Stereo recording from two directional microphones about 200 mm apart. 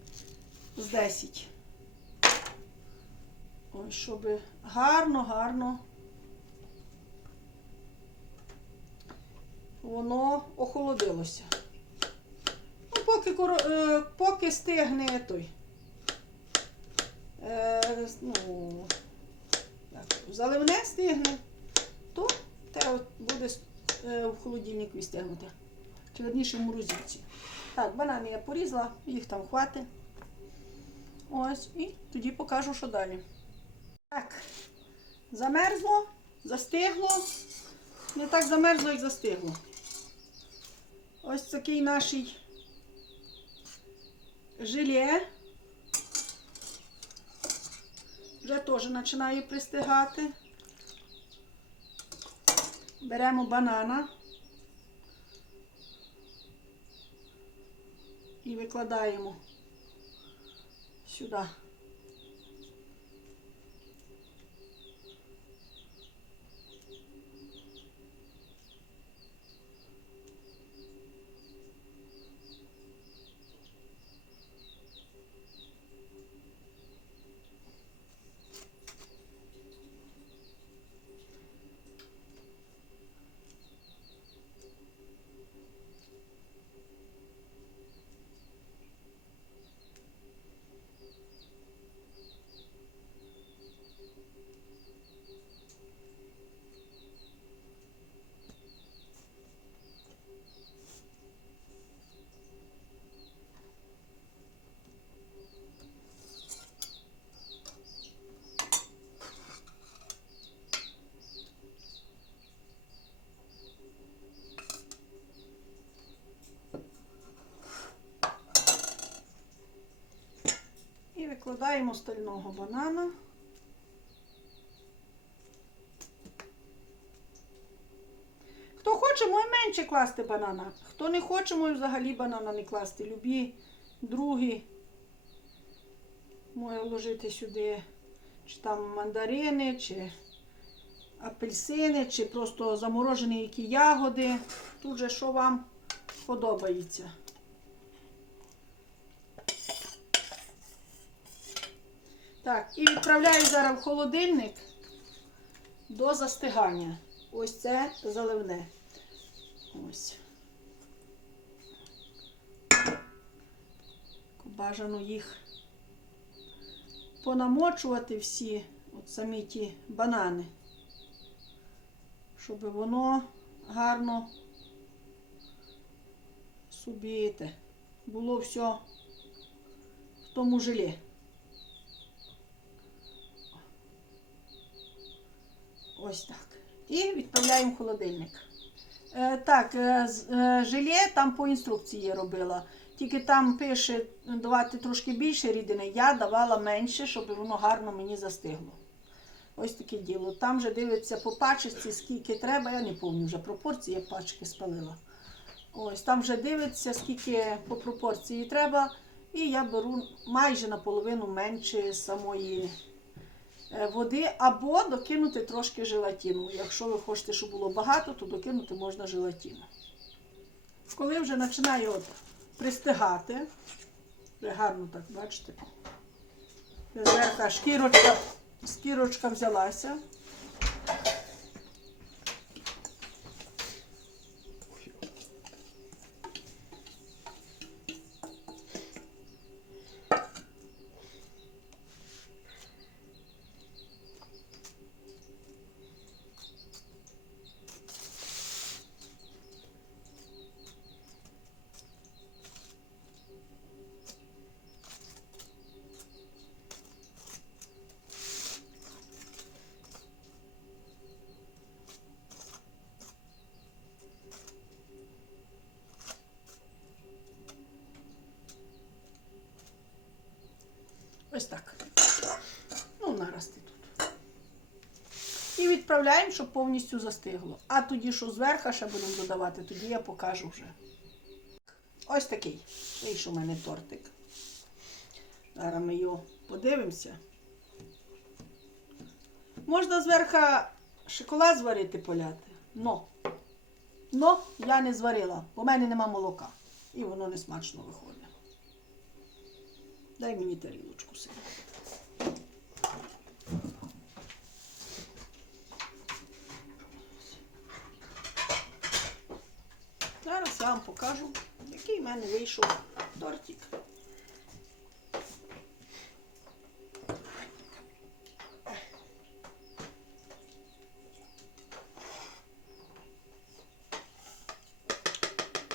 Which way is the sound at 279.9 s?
15° left (ahead or behind).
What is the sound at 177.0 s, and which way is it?
A woman's voice, 20° left (ahead or behind).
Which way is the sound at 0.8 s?
25° left (ahead or behind).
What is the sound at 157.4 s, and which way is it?
Speech, 15° left (ahead or behind).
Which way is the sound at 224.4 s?
15° left (ahead or behind).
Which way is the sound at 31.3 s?
15° left (ahead or behind).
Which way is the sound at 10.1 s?
20° left (ahead or behind).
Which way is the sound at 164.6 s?
25° left (ahead or behind).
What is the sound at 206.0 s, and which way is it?
Speech, 15° left (ahead or behind).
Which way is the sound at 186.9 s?
20° left (ahead or behind).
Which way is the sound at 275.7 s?
20° left (ahead or behind).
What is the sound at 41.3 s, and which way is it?
Speech, 20° left (ahead or behind).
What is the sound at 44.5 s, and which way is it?
Speech, 25° left (ahead or behind).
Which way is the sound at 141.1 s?
10° left (ahead or behind).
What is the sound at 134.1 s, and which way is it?
Speech, 10° left (ahead or behind).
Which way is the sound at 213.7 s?
10° left (ahead or behind).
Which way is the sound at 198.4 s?
15° left (ahead or behind).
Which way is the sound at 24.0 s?
20° left (ahead or behind).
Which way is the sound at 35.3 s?
15° left (ahead or behind).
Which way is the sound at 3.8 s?
25° left (ahead or behind).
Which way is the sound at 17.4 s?
20° left (ahead or behind).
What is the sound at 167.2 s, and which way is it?
A woman's voice, 25° left (ahead or behind).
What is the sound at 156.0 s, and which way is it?
Speech, 30° left (ahead or behind).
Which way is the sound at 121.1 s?
5° left (ahead or behind).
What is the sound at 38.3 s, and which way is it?
Speech, 25° left (ahead or behind).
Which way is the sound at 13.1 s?
20° left (ahead or behind).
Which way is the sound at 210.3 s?
15° left (ahead or behind).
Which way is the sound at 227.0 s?
15° left (ahead or behind).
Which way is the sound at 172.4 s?
15° left (ahead or behind).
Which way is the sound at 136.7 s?
10° left (ahead or behind).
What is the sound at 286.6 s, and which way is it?
A man's voice, 35° left (ahead or behind).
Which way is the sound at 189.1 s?
5° left (ahead or behind).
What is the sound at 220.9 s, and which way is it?
Speech, 10° left (ahead or behind).